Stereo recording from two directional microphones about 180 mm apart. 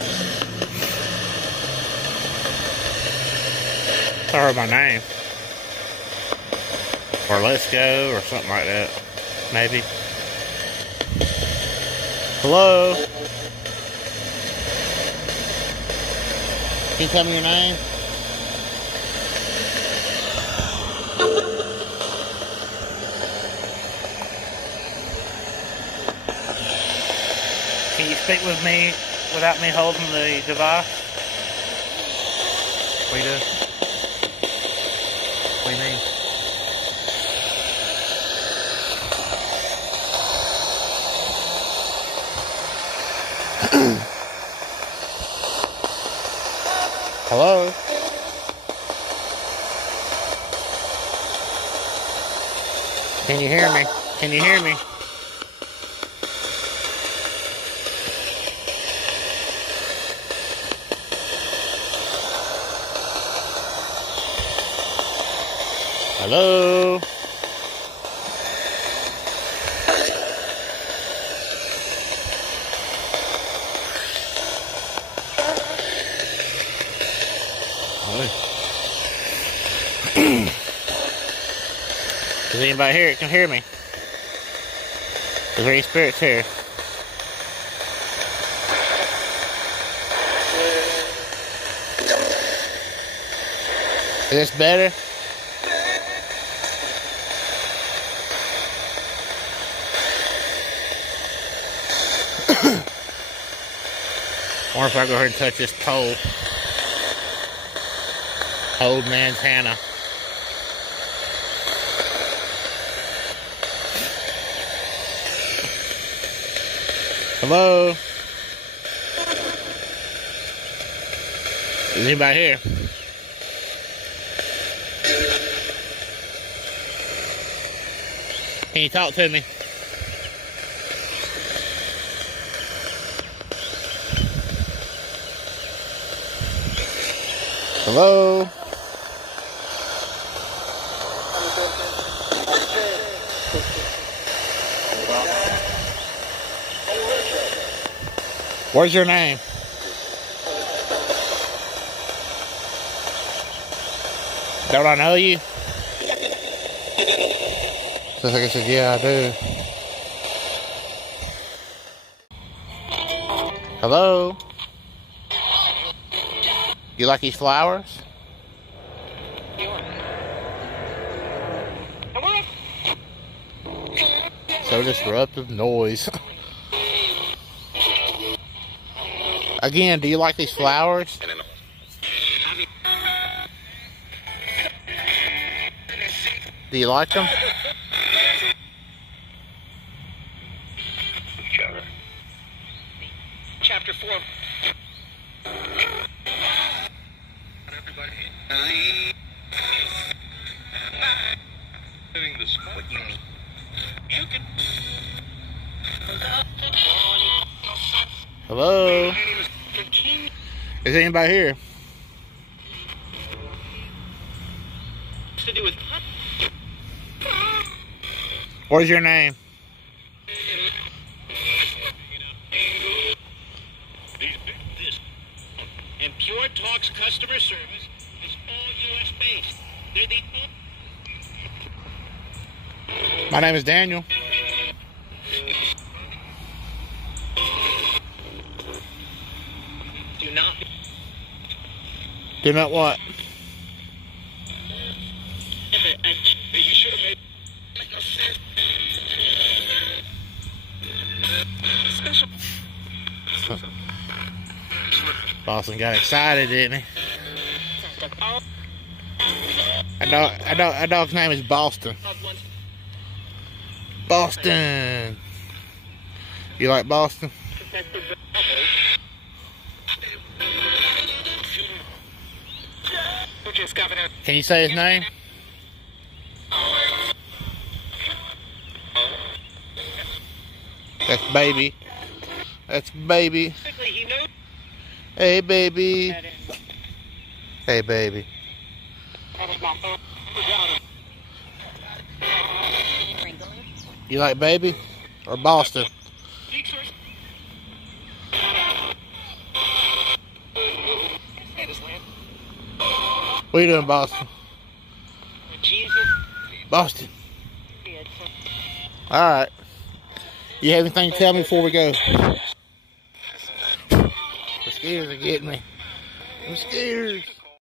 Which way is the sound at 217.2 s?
50° right (ahead or behind).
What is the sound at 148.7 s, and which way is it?
Speech, 25° right (ahead or behind).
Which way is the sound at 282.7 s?
20° right (ahead or behind).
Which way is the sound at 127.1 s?
50° right (ahead or behind).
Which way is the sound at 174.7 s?
20° right (ahead or behind).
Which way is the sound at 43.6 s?
25° right (ahead or behind).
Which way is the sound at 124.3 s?
40° right (ahead or behind).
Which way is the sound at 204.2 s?
85° right.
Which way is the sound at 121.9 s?
30° right (ahead or behind).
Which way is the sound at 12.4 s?
15° right (ahead or behind).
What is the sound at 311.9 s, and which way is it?
Speech, 35° right (ahead or behind).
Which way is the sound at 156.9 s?
35° right (ahead or behind).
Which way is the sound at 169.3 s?
60° right (ahead or behind).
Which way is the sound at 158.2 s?
30° right (ahead or behind).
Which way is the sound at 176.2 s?
55° right (ahead or behind).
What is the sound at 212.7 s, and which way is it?
Music, 50° right (ahead or behind).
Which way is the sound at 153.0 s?
40° right (ahead or behind).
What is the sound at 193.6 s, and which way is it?
Radio, 60° right (ahead or behind).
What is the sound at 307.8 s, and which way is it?
Vehicle, 55° right (ahead or behind).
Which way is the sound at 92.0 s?
75° right (ahead or behind).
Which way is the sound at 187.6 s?
80° right.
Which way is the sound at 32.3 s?
40° right (ahead or behind).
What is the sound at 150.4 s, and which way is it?
Vehicle, 40° right (ahead or behind).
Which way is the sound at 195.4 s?
55° right (ahead or behind).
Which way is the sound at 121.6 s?
50° right (ahead or behind).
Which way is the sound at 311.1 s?
35° left (ahead or behind).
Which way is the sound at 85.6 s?
15° right (ahead or behind).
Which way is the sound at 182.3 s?
65° right (ahead or behind).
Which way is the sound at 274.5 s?
10° right (ahead or behind).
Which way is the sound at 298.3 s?
45° right (ahead or behind).